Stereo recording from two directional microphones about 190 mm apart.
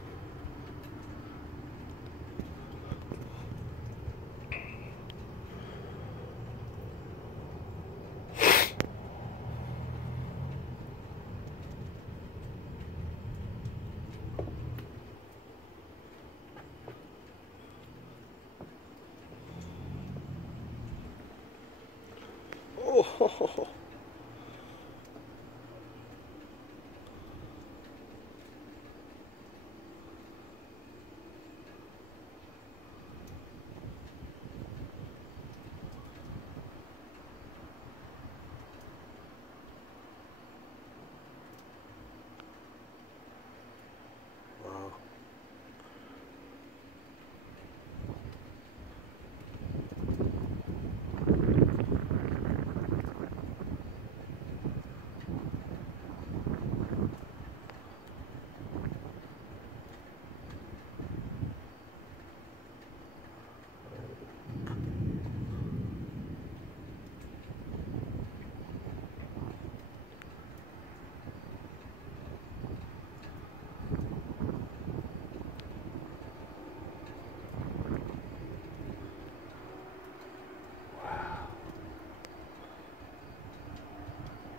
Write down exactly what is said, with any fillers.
Oh, wow.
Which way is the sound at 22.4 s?
35° left (ahead or behind).